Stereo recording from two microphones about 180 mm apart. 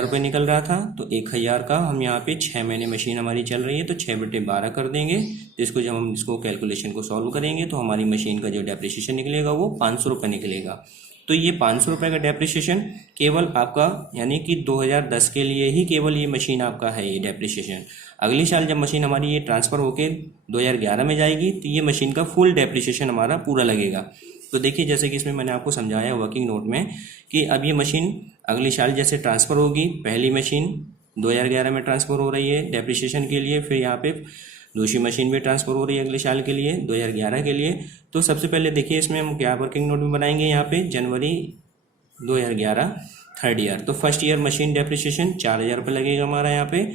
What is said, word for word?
रुपये निकल रहा था, तो एक हज़ार का हम यहाँ पे छः महीने मशीन हमारी चल रही है तो छः बटे बारह कर देंगे। तो इसको जब हम इसको कैलकुलेशन को सॉल्व करेंगे तो हमारी मशीन का जो डेप्रिसिएशन निकलेगा वो पाँच सौ रुपये निकलेगा। तो ये पाँच सौ रुपये का डेप्रिसिएशन केवल आपका यानी कि दो हज़ार दस के लिए ही केवल ये मशीन आपका है ये डेप्रिसिएशन। अगले साल जब मशीन हमारी ये ट्रांसफ़र होके दो हज़ार ग्यारह में जाएगी तो ये मशीन का फुल डेप्रिसिएशन हमारा पूरा लगेगा। तो देखिए जैसे कि इसमें मैंने आपको समझाया वर्किंग नोट में कि अब ये मशीन अगली साल जैसे ट्रांसफ़र होगी, पहली मशीन दो हज़ार ग्यारह में ट्रांसफ़र हो रही है डेप्रिसिएशन के लिए, फिर यहाँ पे दूसरी मशीन भी ट्रांसफ़र हो रही है अगले साल के लिए दो हज़ार ग्यारह के लिए। तो सबसे पहले देखिए इसमें हम क्या वर्किंग नोट में बनाएंगे, यहाँ पे जनवरी दो हज़ार ग्यारह थर्ड ईयर, तो फर्स्ट ईयर मशीन डेप्रिसिएशन चार हज़ार रुपये लगेगा हमारा यहाँ पे।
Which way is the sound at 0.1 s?
35° right (ahead or behind).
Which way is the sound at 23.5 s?
45° right (ahead or behind).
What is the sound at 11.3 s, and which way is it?
Speech, 40° right (ahead or behind).